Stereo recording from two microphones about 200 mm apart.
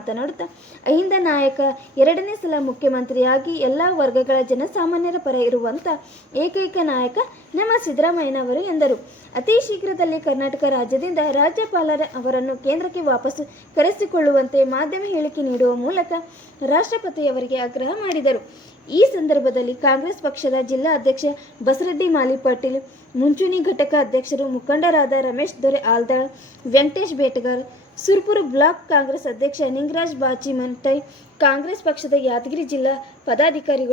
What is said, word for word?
ಮಾತನಾಡುತ್ತಾ ಅಹಿಂದ ನಾಯಕ ಎರಡನೇ ಸಲ ಮುಖ್ಯಮಂತ್ರಿಯಾಗಿ ಎಲ್ಲ ವರ್ಗಗಳ ಜನಸಾಮಾನ್ಯರ ಪರ ಇರುವಂಥ ಏಕೈಕ ನಾಯಕ ನಮ್ಮ ಸಿದ್ದರಾಮಯ್ಯನವರು ಎಂದರು. ಅತಿ ಶೀಘ್ರದಲ್ಲಿ ಕರ್ನಾಟಕ ರಾಜ್ಯದಿಂದ ರಾಜ್ಯಪಾಲರ ಅವರನ್ನು ಕೇಂದ್ರಕ್ಕೆ ವಾಪಸ್ಸು ಕರೆಸಿಕೊಳ್ಳುವಂತೆ ಮಾಧ್ಯಮ ಹೇಳಿಕೆ ನೀಡುವ ಮೂಲಕ ರಾಷ್ಟ್ರಪತಿಯವರಿಗೆ ಆಗ್ರಹ ಮಾಡಿದರು. ಈ ಸಂದರ್ಭದಲ್ಲಿ ಕಾಂಗ್ರೆಸ್ ಪಕ್ಷದ ಜಿಲ್ಲಾ ಅಧ್ಯಕ್ಷ ಬಸರೆಡ್ಡಿ ಮಾಲಿ ಪಾಟೀಲ್, ಮುಂಚೂಣಿ ಘಟಕ ಅಧ್ಯಕ್ಷರು ಮುಖಂಡರಾದ ರಮೇಶ್ ದೊರೆ ಆಲ್ದಾಳ್, ವೆಂಕಟೇಶ್ ಬೇಟಗಾರ್, ಸುರ್ಪುರ ಬ್ಲಾಕ್ ಕಾಂಗ್ರೆಸ್ ಅಧ್ಯಕ್ಷ ನಿಂಗರಾಜ್ ಬಾಚಿ ಮಂಟೈ, ಕಾಂಗ್ರೆಸ್ ಪಕ್ಷದ ಯಾದಗಿರಿ ಜಿಲ್ಲಾ ಪದಾಧಿಕಾರಿಗಳು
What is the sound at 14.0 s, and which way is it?
A woman's voice, 10° left (ahead or behind).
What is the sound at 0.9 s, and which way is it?
A woman's voice, 10° left (ahead or behind).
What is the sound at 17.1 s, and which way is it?
A woman's voice, 20° left (ahead or behind).